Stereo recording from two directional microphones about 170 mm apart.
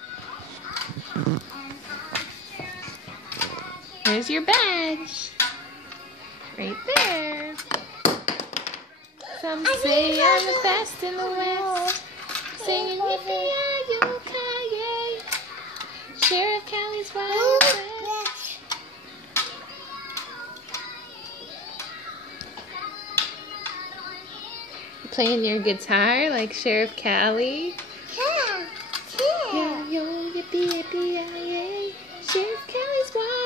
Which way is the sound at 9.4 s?
20° right (ahead or behind).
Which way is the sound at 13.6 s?
25° right (ahead or behind).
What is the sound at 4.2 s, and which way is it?
A child's voice, centre (ahead or behind).